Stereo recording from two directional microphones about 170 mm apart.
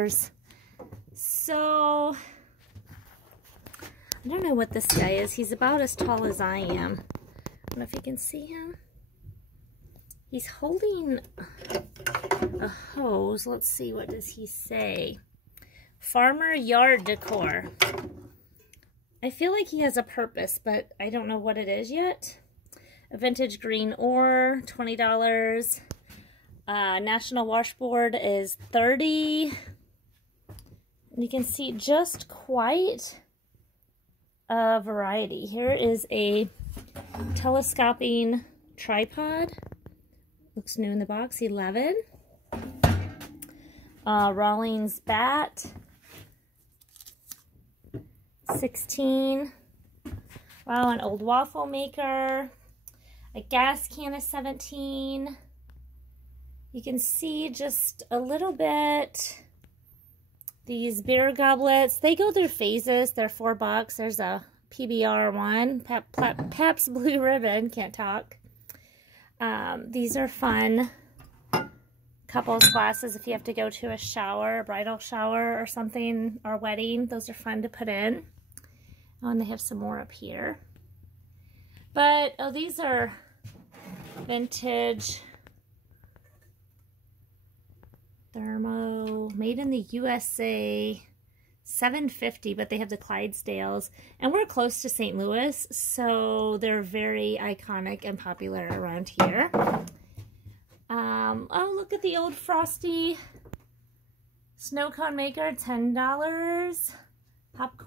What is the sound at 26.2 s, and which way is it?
Speech, 30° left (ahead or behind).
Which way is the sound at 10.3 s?
85° left.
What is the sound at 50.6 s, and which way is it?
A woman's voice, centre (ahead or behind).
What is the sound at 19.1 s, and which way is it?
A woman's voice, 90° left.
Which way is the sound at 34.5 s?
10° left (ahead or behind).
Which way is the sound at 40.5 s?
80° left.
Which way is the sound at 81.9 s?
30° right (ahead or behind).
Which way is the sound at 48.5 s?
15° left (ahead or behind).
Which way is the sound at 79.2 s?
30° right (ahead or behind).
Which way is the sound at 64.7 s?
25° right (ahead or behind).